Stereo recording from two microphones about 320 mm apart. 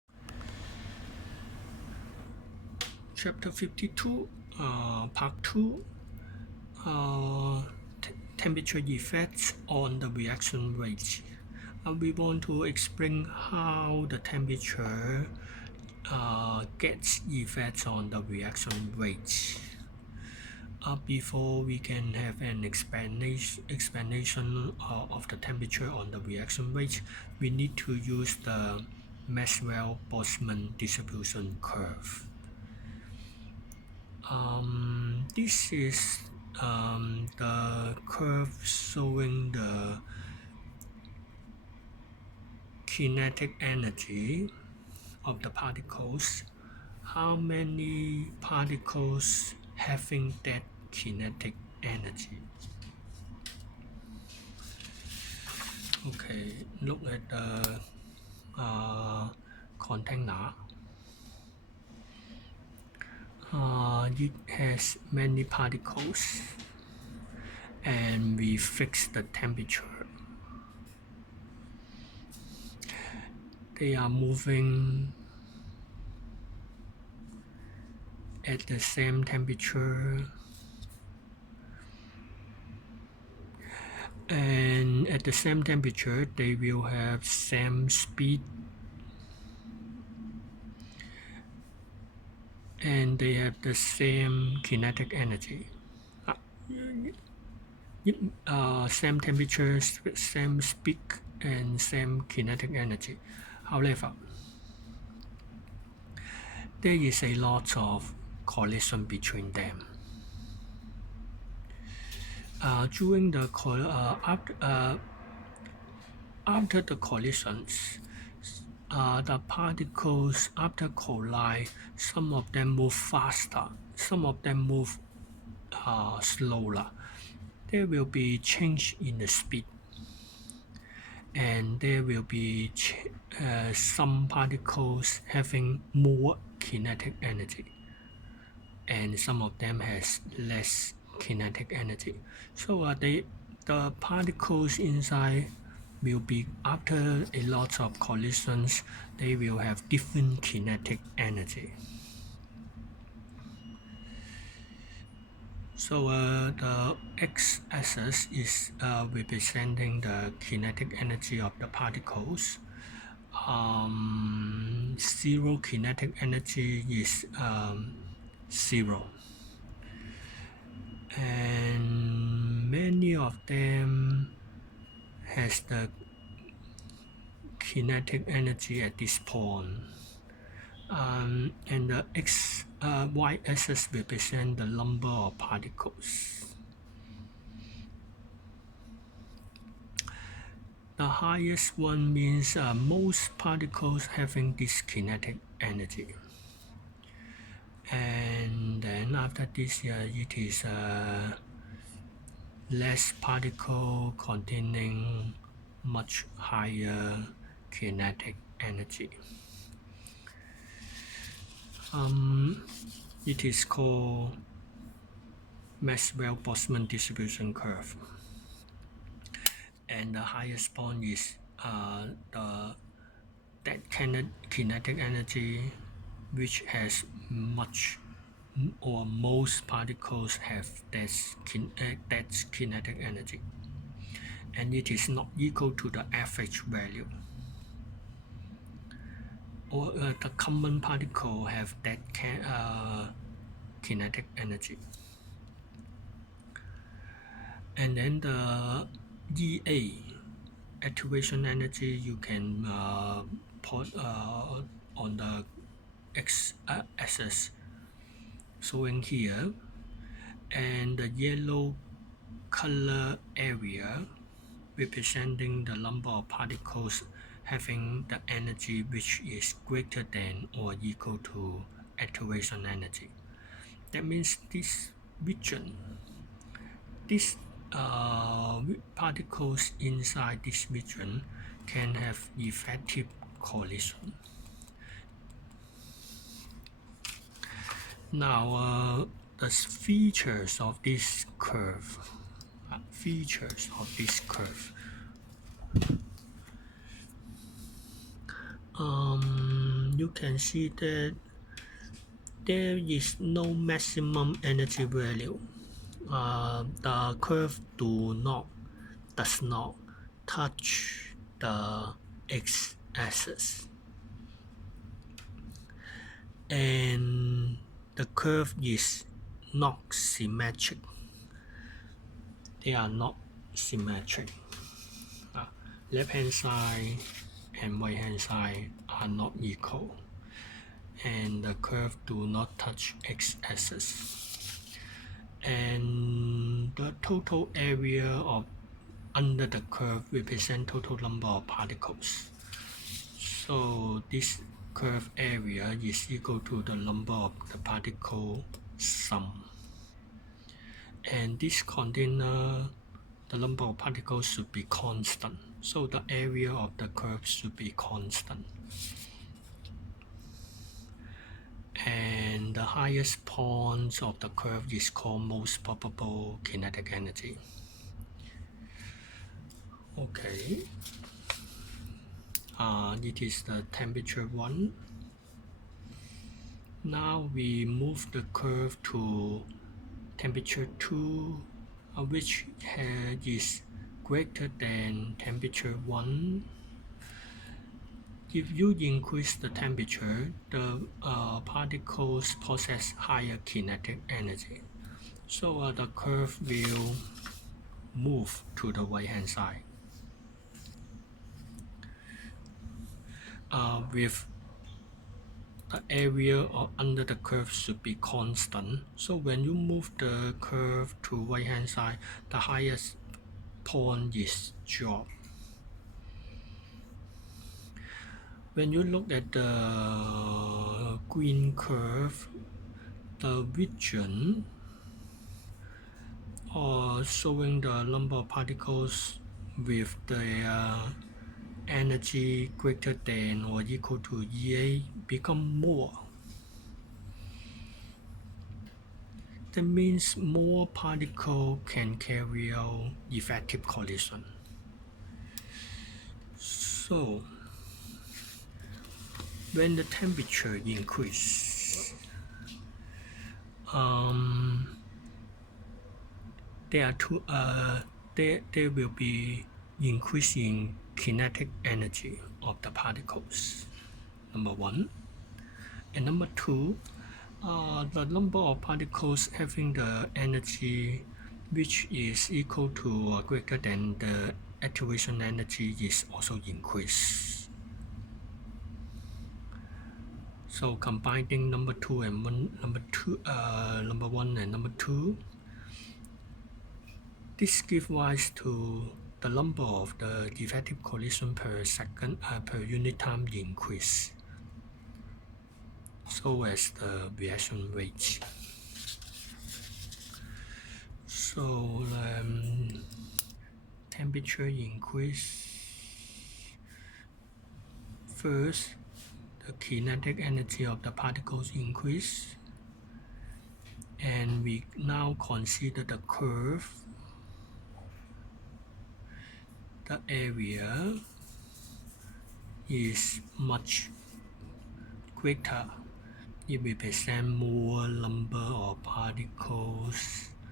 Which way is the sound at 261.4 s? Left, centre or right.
Right.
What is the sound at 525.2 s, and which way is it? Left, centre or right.
Speech, right.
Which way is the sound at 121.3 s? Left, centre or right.
Right.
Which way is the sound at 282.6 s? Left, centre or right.
Right.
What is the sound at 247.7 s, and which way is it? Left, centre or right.
Speech, right.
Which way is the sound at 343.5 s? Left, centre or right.
Right.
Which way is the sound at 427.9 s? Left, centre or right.
Right.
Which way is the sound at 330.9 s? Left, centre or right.
Right.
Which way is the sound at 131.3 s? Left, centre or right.
Right.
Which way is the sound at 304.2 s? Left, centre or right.
Centre.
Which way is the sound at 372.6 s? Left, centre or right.
Right.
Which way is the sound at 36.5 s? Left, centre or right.
Right.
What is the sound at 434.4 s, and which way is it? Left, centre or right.
Speech, right.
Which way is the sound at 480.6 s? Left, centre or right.
Right.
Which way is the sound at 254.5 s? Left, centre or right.
Right.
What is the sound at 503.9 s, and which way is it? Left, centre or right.
Speech, right.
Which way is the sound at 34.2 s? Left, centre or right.
Right.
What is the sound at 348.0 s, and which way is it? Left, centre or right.
Speech, right.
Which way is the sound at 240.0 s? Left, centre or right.
Right.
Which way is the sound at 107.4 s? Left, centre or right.
Right.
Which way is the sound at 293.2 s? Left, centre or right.
Right.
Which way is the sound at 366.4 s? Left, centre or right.
Right.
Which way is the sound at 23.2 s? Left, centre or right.
Right.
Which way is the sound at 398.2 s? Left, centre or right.
Right.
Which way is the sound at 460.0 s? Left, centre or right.
Right.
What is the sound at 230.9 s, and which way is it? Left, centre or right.
Speech, right.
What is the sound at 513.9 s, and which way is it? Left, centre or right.
Speech, right.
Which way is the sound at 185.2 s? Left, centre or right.
Right.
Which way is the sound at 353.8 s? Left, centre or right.
Right.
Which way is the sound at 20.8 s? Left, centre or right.
Right.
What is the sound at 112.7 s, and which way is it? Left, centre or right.
Speech, right.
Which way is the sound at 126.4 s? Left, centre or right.
Right.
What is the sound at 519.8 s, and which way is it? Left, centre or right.
Speech, right.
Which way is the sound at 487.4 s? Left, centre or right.
Right.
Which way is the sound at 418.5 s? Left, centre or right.
Right.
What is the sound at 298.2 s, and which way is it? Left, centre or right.
Music, centre.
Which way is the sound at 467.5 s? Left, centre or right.
Right.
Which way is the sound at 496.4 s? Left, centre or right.
Right.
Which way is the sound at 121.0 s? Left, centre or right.
Right.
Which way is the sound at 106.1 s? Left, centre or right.
Right.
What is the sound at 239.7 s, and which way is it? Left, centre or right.
Speech, right.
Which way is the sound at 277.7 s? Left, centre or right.
Right.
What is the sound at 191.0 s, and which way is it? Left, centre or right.
Speech, right.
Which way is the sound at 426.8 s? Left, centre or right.
Right.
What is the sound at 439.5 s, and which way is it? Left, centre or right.
Speech, right.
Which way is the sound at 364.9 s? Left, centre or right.
Right.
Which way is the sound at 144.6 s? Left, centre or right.
Right.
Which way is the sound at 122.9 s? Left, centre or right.
Right.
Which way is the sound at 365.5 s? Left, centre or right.
Right.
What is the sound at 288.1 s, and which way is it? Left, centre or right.
Speech, right.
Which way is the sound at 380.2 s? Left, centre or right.
Right.